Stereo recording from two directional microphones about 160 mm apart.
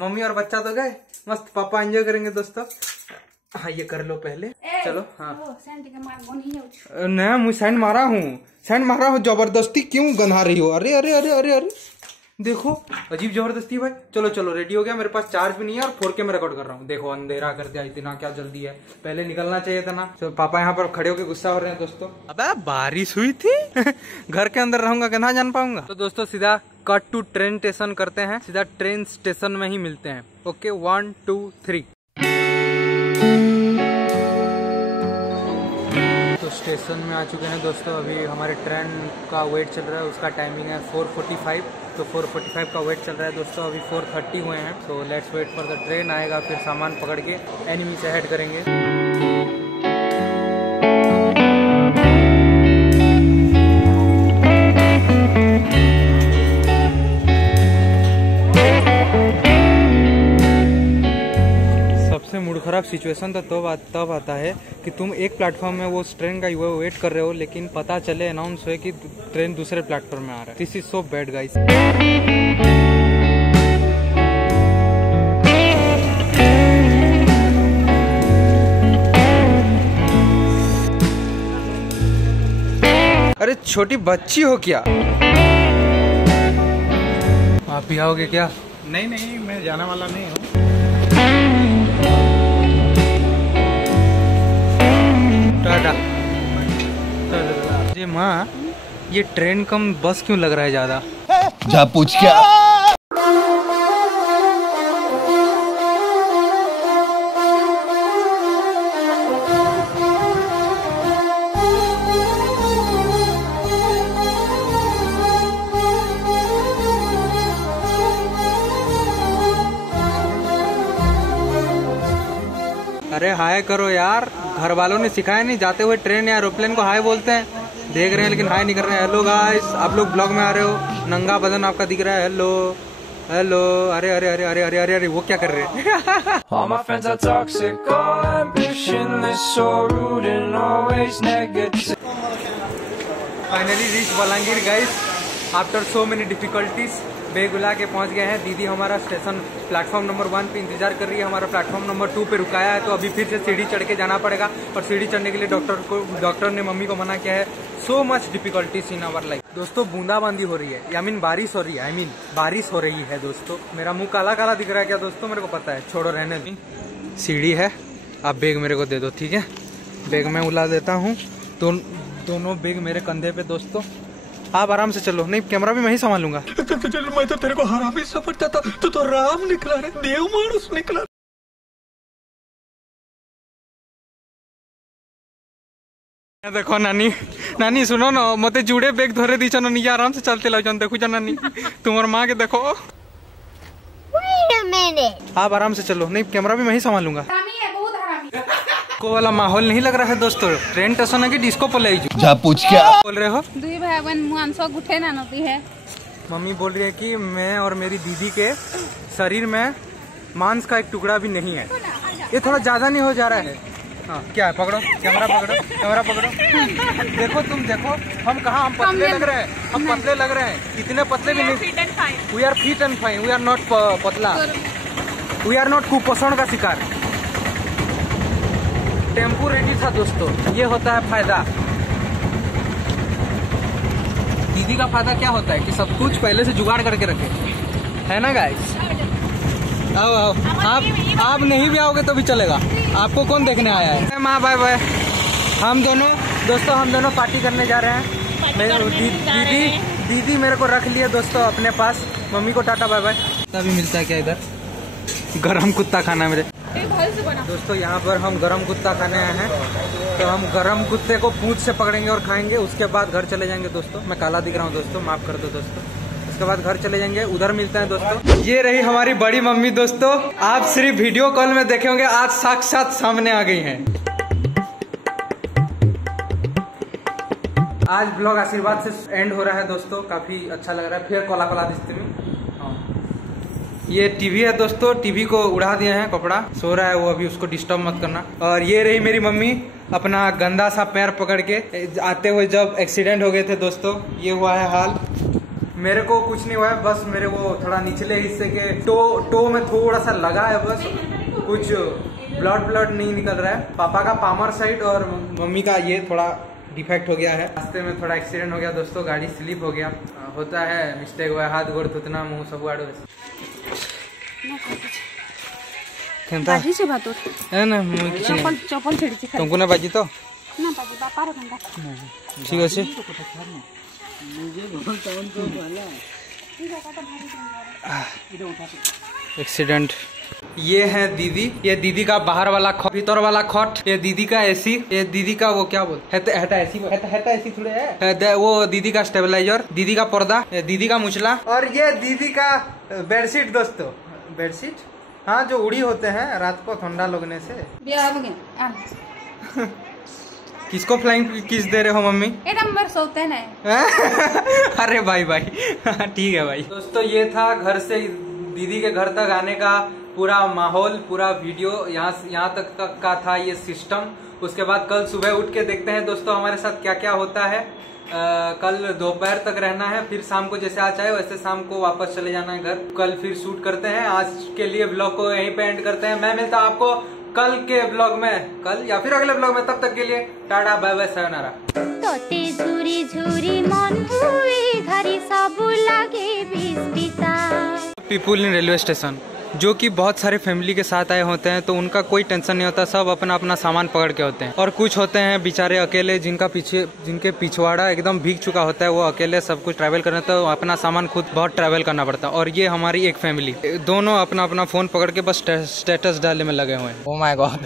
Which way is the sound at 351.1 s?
5° left (ahead or behind).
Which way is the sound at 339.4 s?
10° left (ahead or behind).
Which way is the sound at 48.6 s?
Centre (ahead or behind).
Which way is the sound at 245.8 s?
65° left (ahead or behind).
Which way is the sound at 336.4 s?
20° right (ahead or behind).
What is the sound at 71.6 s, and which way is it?
Speech, centre (ahead or behind).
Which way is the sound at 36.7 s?
20° left (ahead or behind).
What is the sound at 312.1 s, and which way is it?
Speech, 5° left (ahead or behind).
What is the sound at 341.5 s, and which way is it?
A man's voice, 15° left (ahead or behind).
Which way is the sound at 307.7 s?
10° left (ahead or behind).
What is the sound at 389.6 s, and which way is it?
Speech, 10° left (ahead or behind).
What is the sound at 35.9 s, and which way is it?
Music, centre (ahead or behind).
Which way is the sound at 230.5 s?
10° left (ahead or behind).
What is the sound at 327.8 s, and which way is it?
Speech, 15° left (ahead or behind).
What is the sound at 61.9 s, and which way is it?
Speech, 5° left (ahead or behind).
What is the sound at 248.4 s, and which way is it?
Speech, 40° right (ahead or behind).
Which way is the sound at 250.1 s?
20° left (ahead or behind).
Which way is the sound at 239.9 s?
40° left (ahead or behind).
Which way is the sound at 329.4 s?
15° left (ahead or behind).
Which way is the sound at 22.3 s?
5° left (ahead or behind).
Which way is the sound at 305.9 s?
10° left (ahead or behind).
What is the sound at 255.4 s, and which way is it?
Speech, 10° left (ahead or behind).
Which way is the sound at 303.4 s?
15° left (ahead or behind).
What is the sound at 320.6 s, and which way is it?
Speech, 25° right (ahead or behind).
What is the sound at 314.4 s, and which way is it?
Speech, 90° left.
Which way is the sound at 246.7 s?
20° left (ahead or behind).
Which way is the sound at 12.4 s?
15° left (ahead or behind).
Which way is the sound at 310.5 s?
10° left (ahead or behind).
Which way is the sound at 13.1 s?
Centre (ahead or behind).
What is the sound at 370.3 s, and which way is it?
A man's voice, 5° left (ahead or behind).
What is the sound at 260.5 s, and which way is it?
Speech, 20° left (ahead or behind).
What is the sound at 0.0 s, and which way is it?
Speech, 15° left (ahead or behind).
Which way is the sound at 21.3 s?
30° left (ahead or behind).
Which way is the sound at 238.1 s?
5° left (ahead or behind).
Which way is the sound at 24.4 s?
15° left (ahead or behind).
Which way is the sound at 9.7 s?
60° left (ahead or behind).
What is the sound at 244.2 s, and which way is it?
Speech, centre (ahead or behind).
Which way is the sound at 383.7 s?
Centre (ahead or behind).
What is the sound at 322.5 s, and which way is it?
Speech, 30° left (ahead or behind).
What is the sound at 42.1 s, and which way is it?
A man's voice, 15° left (ahead or behind).